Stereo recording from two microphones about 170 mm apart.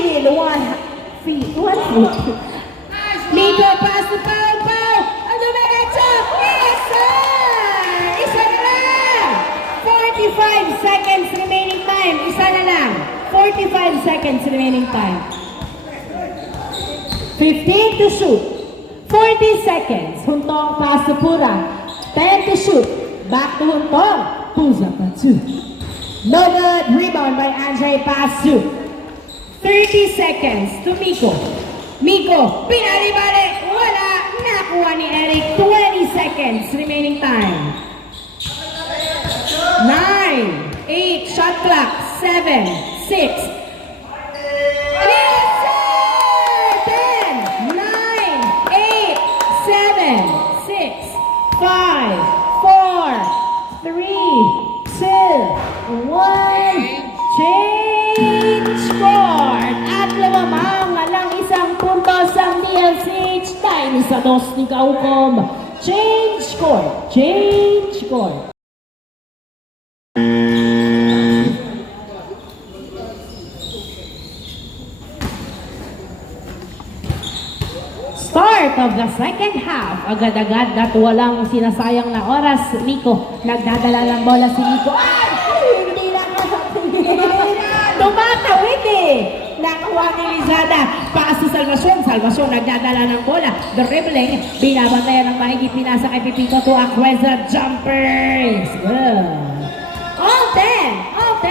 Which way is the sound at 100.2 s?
60° right (ahead or behind).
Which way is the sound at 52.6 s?
15° right (ahead or behind).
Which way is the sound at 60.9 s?
10° left (ahead or behind).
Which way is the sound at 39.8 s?
60° right (ahead or behind).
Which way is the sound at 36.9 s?
60° right (ahead or behind).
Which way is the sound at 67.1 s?
30° right (ahead or behind).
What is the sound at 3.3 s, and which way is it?
Music, 60° right (ahead or behind).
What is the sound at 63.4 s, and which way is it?
A woman's voice, 30° right (ahead or behind).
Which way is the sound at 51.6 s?
50° right (ahead or behind).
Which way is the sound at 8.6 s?
60° right (ahead or behind).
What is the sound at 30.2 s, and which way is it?
A woman's voice, 55° right (ahead or behind).